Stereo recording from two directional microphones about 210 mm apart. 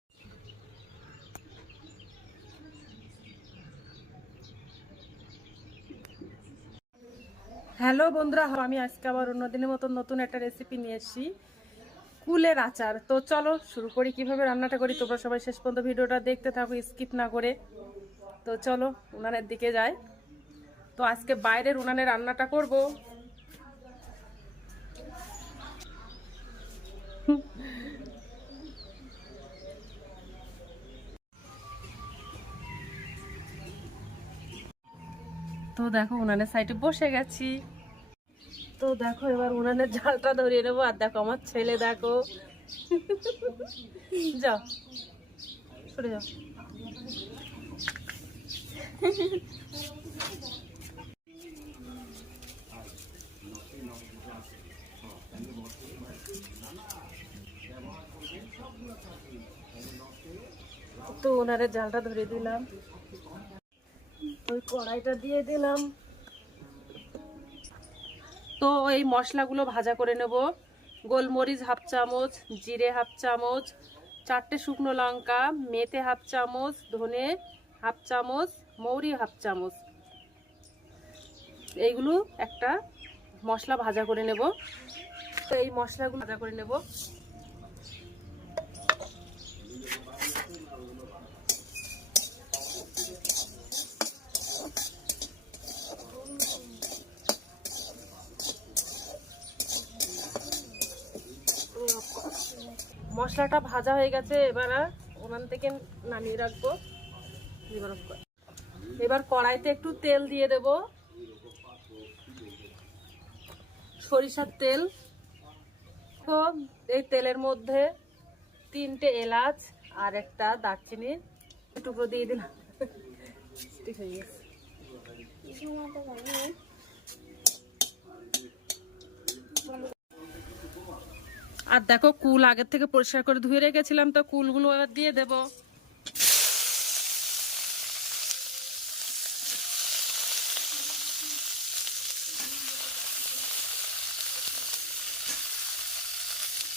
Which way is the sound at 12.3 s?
5° left (ahead or behind).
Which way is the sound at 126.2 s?
40° right (ahead or behind).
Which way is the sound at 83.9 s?
5° right (ahead or behind).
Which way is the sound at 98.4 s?
15° left (ahead or behind).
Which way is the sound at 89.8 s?
40° right (ahead or behind).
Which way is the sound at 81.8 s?
5° right (ahead or behind).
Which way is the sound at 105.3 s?
5° right (ahead or behind).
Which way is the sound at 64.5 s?
10° left (ahead or behind).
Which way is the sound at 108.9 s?
10° right (ahead or behind).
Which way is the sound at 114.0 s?
20° right (ahead or behind).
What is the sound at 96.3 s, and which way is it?
Dishes, 15° left (ahead or behind).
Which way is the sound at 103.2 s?
10° right (ahead or behind).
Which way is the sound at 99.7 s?
15° left (ahead or behind).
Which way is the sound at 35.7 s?
5° right (ahead or behind).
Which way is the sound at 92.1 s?
15° left (ahead or behind).